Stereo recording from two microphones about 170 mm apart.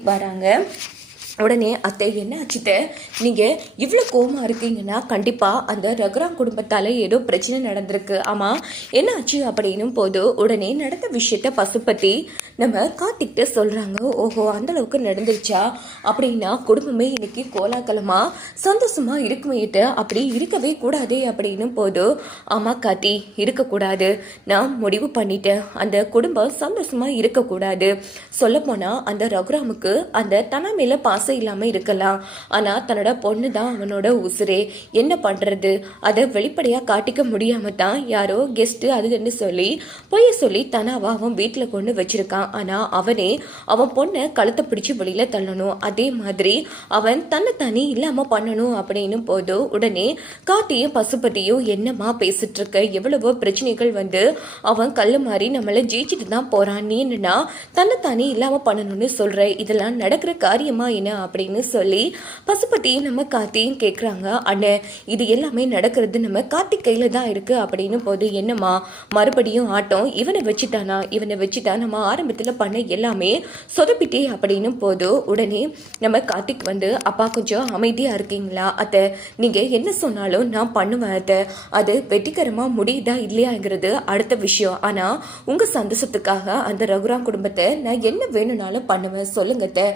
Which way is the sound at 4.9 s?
10° right (ahead or behind).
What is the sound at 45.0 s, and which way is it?
A woman's voice, 10° right (ahead or behind).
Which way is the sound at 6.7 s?
10° right (ahead or behind).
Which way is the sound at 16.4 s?
10° right (ahead or behind).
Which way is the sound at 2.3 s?
40° right (ahead or behind).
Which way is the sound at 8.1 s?
5° right (ahead or behind).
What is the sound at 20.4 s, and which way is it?
A woman's voice, 25° right (ahead or behind).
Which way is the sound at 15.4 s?
30° right (ahead or behind).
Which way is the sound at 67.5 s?
10° right (ahead or behind).